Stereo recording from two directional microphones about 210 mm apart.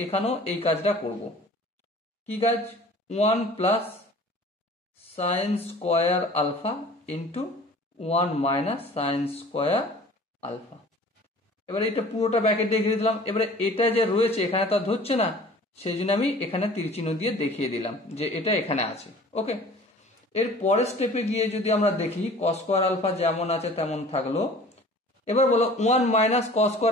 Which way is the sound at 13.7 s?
25° left (ahead or behind).